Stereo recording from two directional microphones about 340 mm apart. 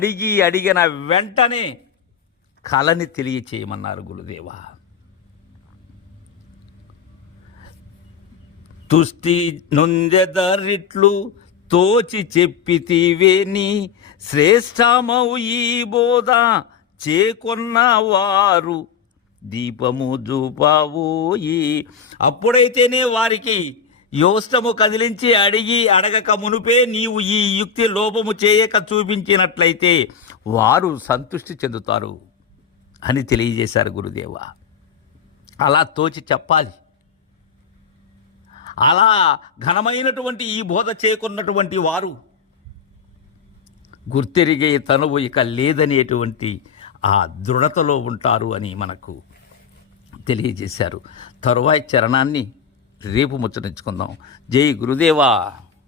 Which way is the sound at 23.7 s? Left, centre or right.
Centre.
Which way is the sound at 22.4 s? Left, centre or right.
Centre.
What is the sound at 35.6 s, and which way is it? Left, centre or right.
Speech, centre.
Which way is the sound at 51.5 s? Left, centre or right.
Centre.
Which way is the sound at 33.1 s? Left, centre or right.
Centre.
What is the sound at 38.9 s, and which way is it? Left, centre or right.
A man's voice, centre.